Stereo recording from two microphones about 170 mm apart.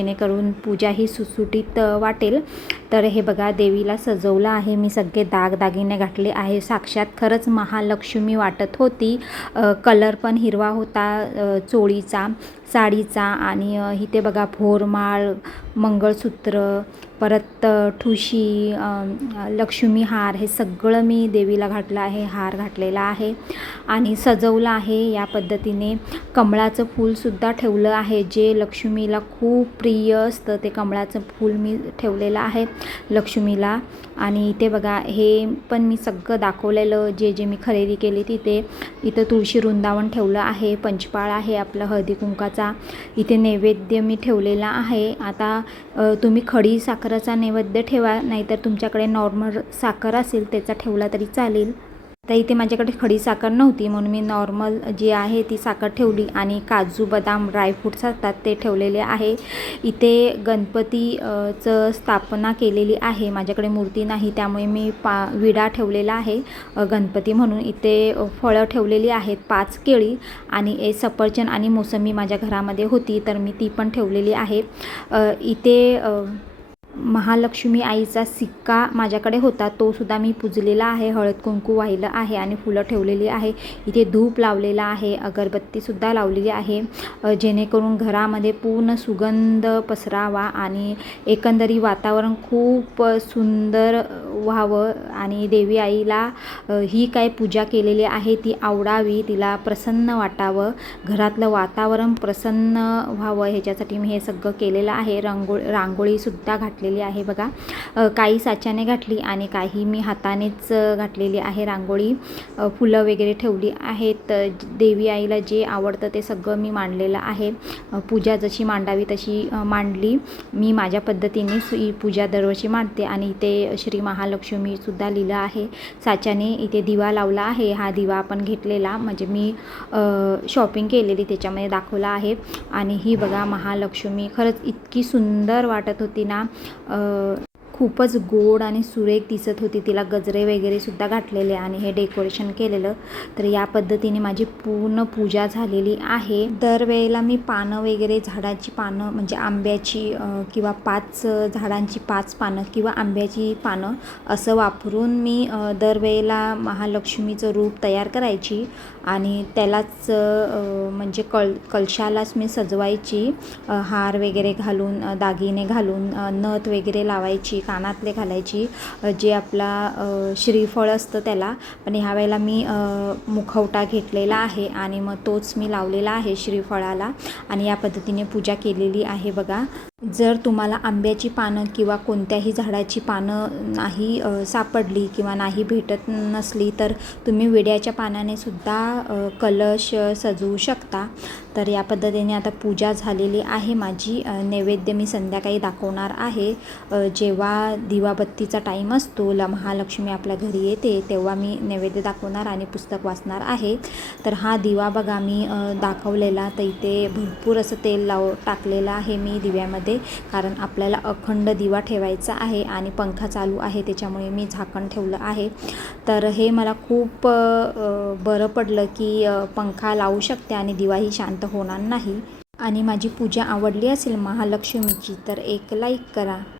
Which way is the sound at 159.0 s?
10° left (ahead or behind).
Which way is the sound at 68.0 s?
5° left (ahead or behind).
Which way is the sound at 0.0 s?
5° left (ahead or behind).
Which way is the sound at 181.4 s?
15° left (ahead or behind).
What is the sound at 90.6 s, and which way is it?
A woman's voice, 5° left (ahead or behind).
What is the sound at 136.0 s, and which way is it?
A woman's voice, centre (ahead or behind).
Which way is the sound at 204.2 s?
15° left (ahead or behind).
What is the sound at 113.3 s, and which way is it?
Speech, centre (ahead or behind).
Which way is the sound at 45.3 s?
Centre (ahead or behind).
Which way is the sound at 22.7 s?
5° left (ahead or behind).